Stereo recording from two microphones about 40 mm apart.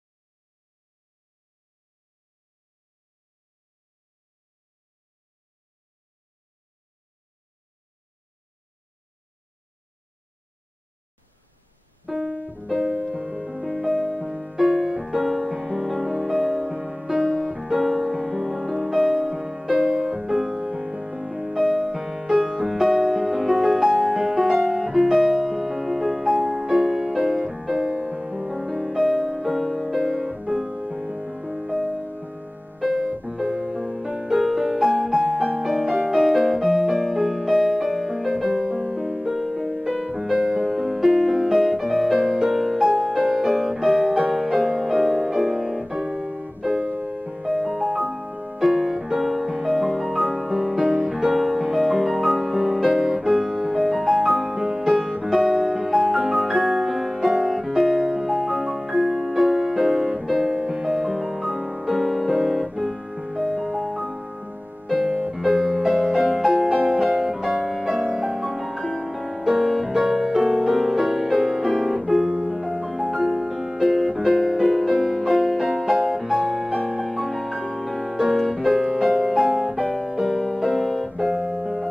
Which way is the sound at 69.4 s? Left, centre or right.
Centre.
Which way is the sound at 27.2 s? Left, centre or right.
Centre.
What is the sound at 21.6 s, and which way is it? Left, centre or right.
Music, centre.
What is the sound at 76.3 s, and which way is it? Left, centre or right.
Music, centre.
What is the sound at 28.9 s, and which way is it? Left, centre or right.
Music, centre.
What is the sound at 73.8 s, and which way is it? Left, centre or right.
Music, centre.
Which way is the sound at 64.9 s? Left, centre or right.
Centre.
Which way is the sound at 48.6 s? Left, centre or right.
Centre.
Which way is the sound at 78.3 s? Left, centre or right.
Centre.